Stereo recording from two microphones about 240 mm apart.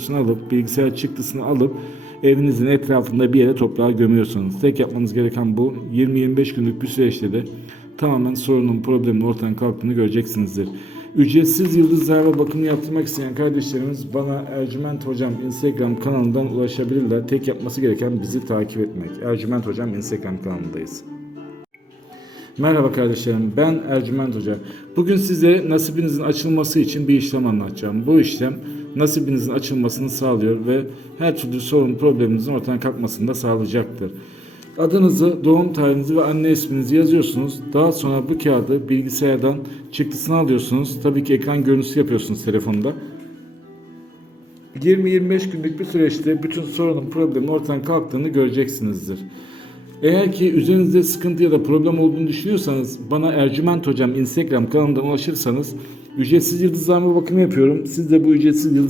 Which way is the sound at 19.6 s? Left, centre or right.
Centre.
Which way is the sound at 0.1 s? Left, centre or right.
Right.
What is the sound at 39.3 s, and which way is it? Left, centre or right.
A man's voice, right.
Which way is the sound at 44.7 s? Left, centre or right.
Centre.